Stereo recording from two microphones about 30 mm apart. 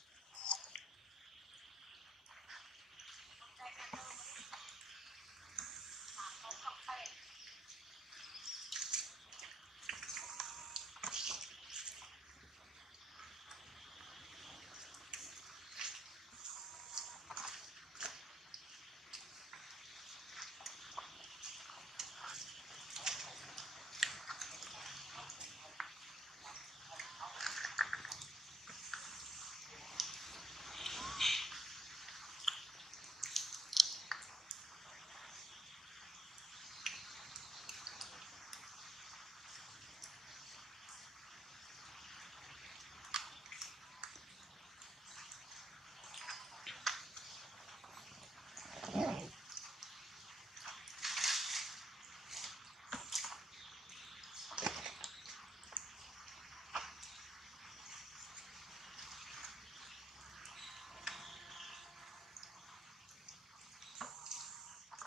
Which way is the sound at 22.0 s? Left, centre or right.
Centre.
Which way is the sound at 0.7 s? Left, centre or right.
Centre.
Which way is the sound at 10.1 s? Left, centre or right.
Centre.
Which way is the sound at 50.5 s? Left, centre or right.
Centre.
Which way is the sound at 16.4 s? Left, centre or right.
Centre.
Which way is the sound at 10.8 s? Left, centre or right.
Centre.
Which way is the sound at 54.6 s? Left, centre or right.
Centre.